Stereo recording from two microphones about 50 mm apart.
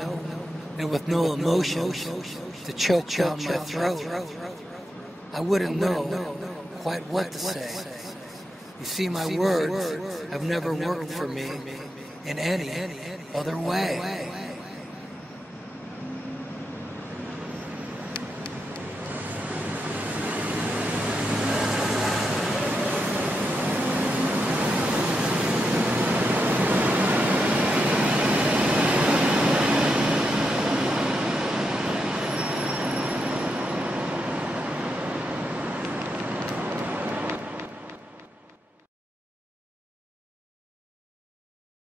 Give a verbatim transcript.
and with no emotion to choke down my throat, I wouldn't know quite what to say. You see, my words have never worked for me in any other way.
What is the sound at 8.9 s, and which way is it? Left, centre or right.
A man's voice, centre.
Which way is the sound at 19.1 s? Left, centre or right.
Right.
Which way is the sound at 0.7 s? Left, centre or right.
Centre.